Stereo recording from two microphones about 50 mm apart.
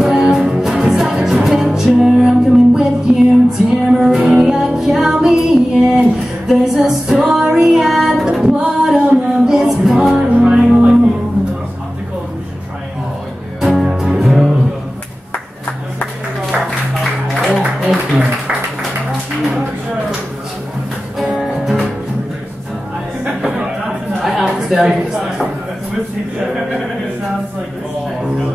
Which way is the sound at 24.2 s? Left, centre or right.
Centre.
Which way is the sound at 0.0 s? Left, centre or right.
Centre.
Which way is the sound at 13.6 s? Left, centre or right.
Centre.